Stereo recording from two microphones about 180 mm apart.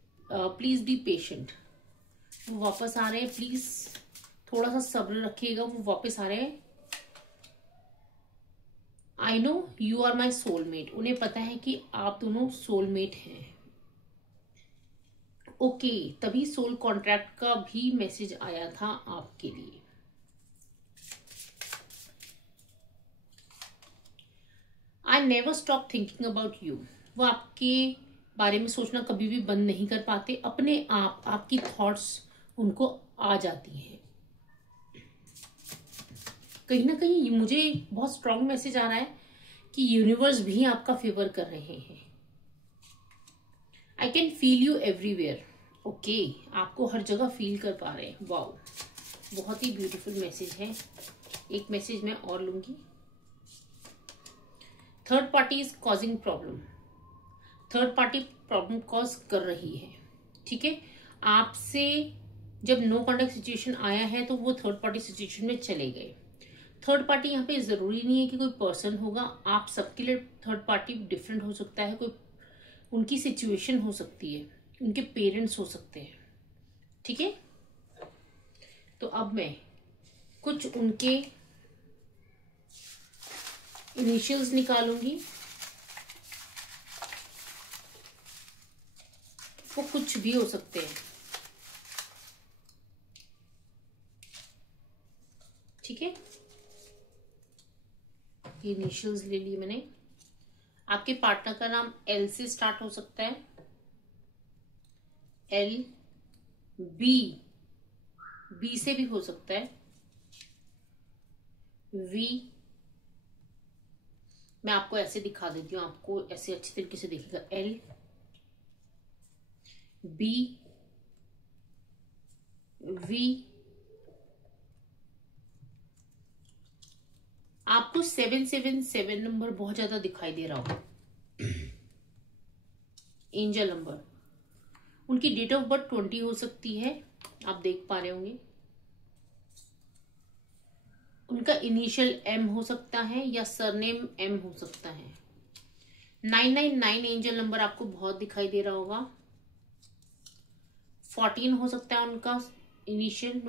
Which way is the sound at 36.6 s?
50° right (ahead or behind).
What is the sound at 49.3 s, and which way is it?
Speech, 10° right (ahead or behind).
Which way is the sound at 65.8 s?
40° right (ahead or behind).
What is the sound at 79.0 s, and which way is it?
A woman's voice, 55° right (ahead or behind).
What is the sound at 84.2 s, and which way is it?
Speech, 55° right (ahead or behind).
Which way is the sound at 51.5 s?
50° right (ahead or behind).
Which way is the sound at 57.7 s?
50° right (ahead or behind).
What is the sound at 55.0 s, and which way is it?
A woman's voice, 50° right (ahead or behind).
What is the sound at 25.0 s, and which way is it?
A woman's voice, 50° right (ahead or behind).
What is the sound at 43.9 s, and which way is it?
A woman's voice, 50° right (ahead or behind).